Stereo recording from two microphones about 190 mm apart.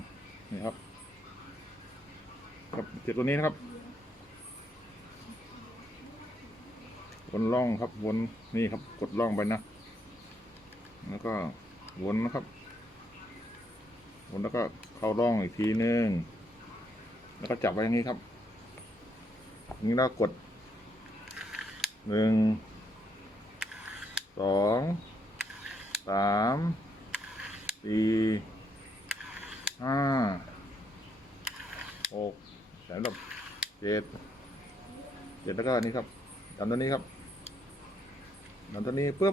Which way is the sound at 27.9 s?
20° left (ahead or behind).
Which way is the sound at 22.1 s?
20° left (ahead or behind).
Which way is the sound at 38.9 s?
15° left (ahead or behind).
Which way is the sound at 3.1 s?
10° left (ahead or behind).